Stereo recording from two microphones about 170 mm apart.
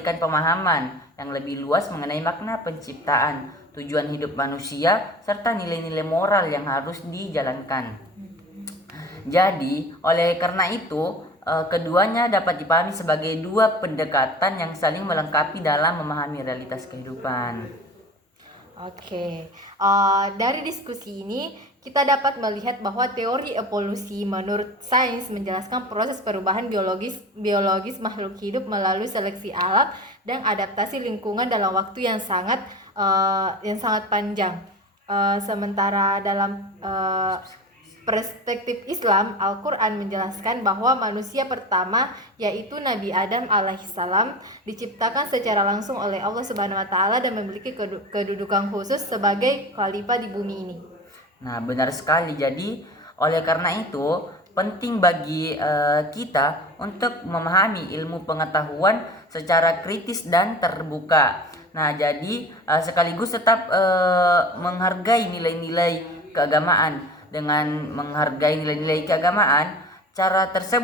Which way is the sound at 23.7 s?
20° right (ahead or behind).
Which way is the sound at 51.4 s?
20° left (ahead or behind).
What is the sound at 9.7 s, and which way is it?
Speech, 20° left (ahead or behind).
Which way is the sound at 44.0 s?
40° right (ahead or behind).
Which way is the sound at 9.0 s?
20° left (ahead or behind).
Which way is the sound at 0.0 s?
20° left (ahead or behind).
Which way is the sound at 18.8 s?
30° right (ahead or behind).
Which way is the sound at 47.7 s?
25° right (ahead or behind).